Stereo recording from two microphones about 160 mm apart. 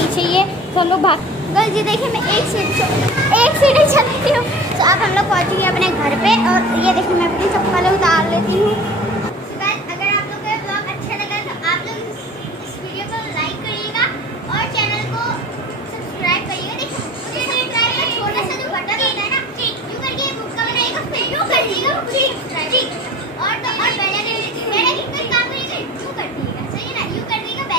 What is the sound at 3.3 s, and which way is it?
A child's voice, 10° right (ahead or behind).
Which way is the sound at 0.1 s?
30° left (ahead or behind).